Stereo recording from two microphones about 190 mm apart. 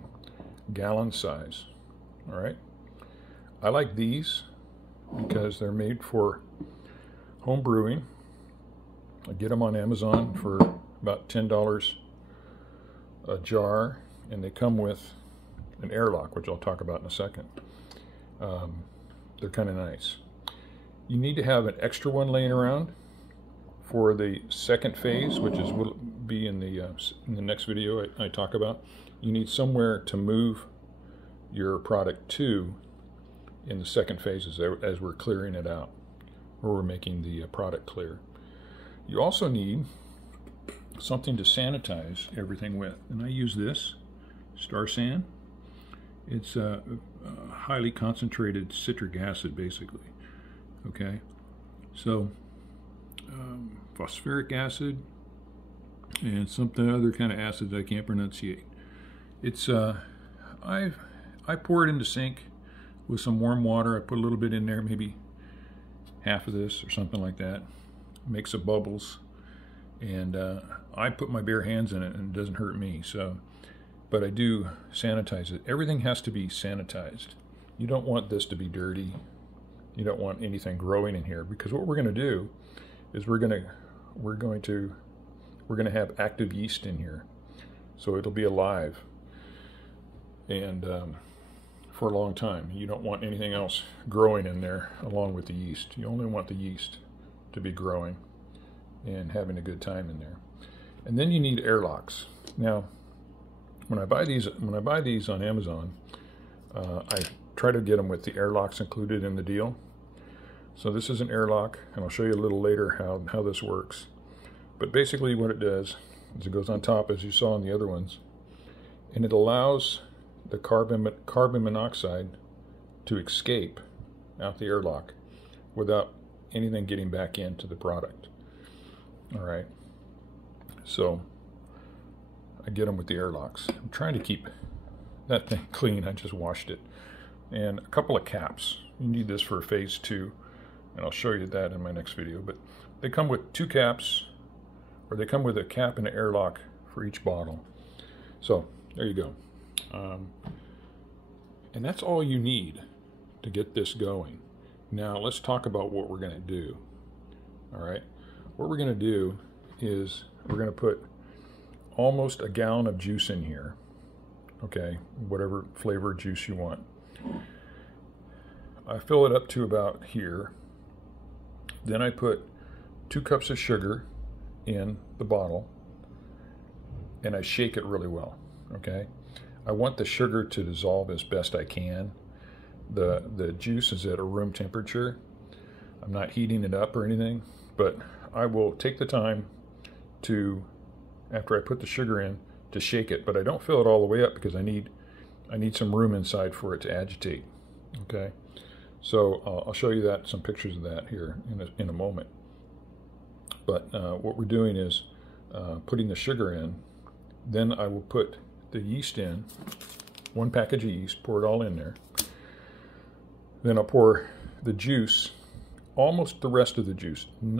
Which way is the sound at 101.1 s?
5° left (ahead or behind).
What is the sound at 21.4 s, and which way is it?
Speech, 5° right (ahead or behind).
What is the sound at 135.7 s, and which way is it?
Speech, centre (ahead or behind).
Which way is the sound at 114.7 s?
Centre (ahead or behind).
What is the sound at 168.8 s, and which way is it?
Speech, 5° left (ahead or behind).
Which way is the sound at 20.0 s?
Centre (ahead or behind).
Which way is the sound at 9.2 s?
Centre (ahead or behind).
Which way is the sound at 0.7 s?
Centre (ahead or behind).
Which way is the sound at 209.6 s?
15° left (ahead or behind).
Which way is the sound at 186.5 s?
Centre (ahead or behind).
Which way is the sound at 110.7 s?
Centre (ahead or behind).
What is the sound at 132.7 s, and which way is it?
Speech, centre (ahead or behind).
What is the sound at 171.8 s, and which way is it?
Speech, centre (ahead or behind).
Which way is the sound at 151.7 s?
Centre (ahead or behind).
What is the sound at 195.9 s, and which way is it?
Speech, centre (ahead or behind).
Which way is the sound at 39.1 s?
Centre (ahead or behind).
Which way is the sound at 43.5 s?
5° right (ahead or behind).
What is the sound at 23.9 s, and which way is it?
Speech, centre (ahead or behind).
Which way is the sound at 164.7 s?
Centre (ahead or behind).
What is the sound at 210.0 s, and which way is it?
Speech, centre (ahead or behind).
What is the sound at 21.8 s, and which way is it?
Speech, centre (ahead or behind).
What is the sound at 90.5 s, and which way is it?
Speech, 5° right (ahead or behind).